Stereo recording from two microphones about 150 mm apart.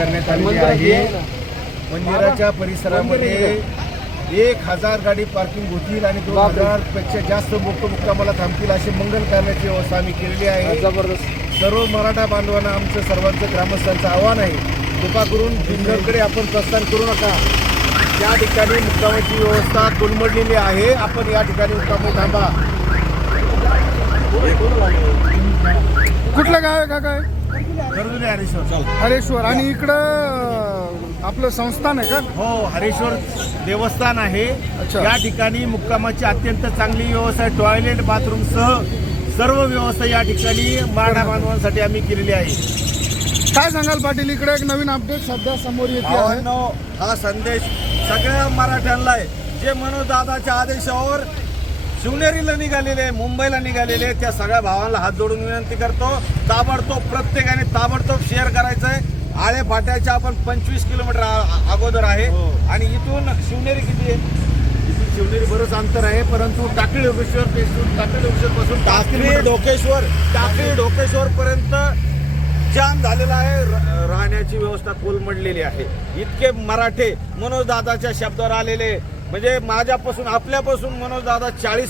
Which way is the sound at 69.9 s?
30° right (ahead or behind).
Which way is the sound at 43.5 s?
15° right (ahead or behind).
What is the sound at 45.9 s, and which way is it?
Speech, 25° right (ahead or behind).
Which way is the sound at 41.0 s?
10° right (ahead or behind).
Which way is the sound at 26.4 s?
10° right (ahead or behind).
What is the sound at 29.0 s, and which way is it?
Speech, 10° right (ahead or behind).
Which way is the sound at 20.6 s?
15° right (ahead or behind).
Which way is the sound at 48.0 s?
10° right (ahead or behind).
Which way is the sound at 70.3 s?
10° right (ahead or behind).